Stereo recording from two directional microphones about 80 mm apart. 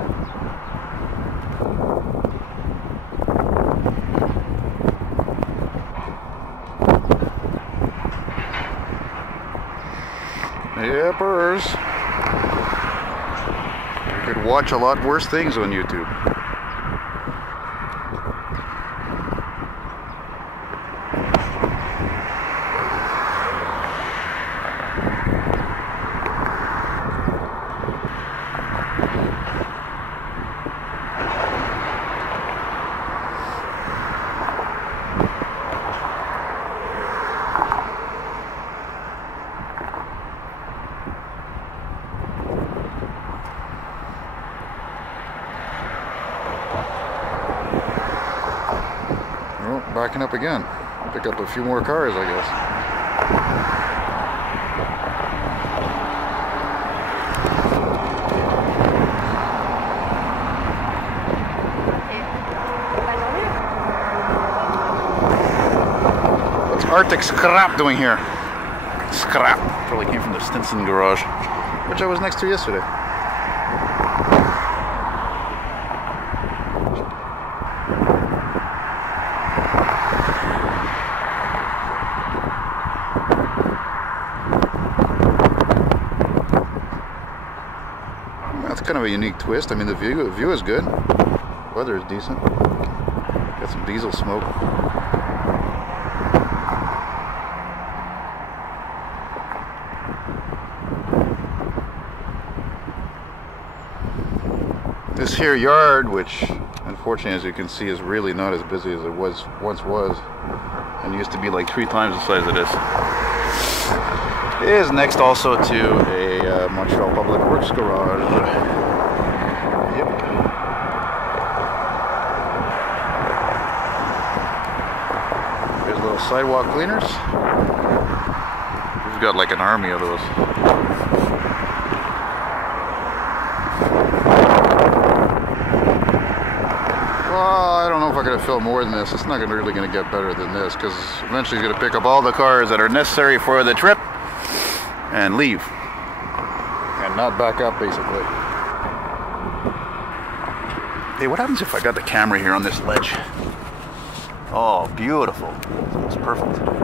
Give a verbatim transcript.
Yippers. You could watch a lot worse things on YouTube. Backing up again. Pick up a few more cars, I guess. What's Arctic Scrap doing here? Scrap. Probably came from the Stinson garage, which I was next to yesterday. Kind of a unique twist. I mean, the view the view is good. Weather is decent. Got some diesel smoke. This here yard, which unfortunately, as you can see, is really not as busy as it was once was, and used to be like three times the size of this, is next also to a uh, Montreal Public Works garage. Yep. There's little sidewalk cleaners. We've got like an army of those. Well, I don't know if I'm going to film more than this. It's not gonna really going to get better than this, because eventually he's going to pick up all the cars that are necessary for the trip and leave. And not back up, basically. Hey, what happens if I got the camera here on this ledge? Oh, beautiful. It's perfect.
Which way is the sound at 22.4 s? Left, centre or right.
Right.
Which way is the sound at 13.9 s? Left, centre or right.
Left.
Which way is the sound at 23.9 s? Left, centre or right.
Centre.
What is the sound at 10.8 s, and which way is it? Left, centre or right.
Vehicle, centre.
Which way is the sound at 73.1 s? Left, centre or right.
Right.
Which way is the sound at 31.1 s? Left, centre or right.
Left.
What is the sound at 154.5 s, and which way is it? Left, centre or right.
Speech, centre.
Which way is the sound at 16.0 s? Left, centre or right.
Left.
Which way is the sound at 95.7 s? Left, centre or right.
Right.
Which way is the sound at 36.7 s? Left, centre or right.
Right.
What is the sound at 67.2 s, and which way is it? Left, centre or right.
Speech, centre.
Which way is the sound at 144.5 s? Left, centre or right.
Right.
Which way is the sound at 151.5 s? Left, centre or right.
Centre.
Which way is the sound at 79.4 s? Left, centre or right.
Right.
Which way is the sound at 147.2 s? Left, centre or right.
Centre.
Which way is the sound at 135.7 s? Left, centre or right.
Right.